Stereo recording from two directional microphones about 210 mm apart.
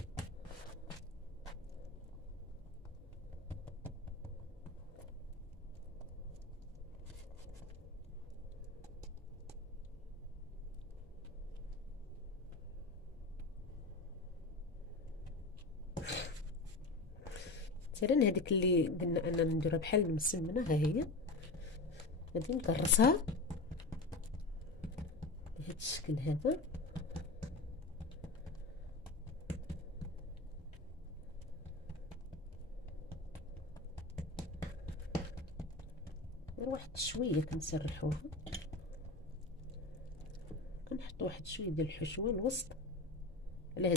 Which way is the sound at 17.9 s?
55° left (ahead or behind).